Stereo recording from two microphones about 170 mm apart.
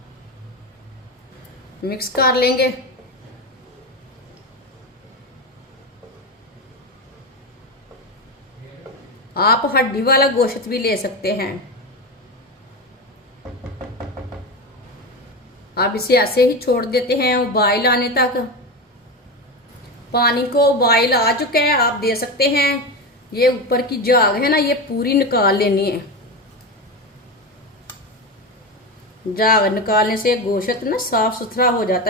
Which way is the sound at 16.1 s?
65° left (ahead or behind).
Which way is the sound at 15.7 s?
65° left (ahead or behind).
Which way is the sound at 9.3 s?
65° left (ahead or behind).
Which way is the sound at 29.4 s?
60° left (ahead or behind).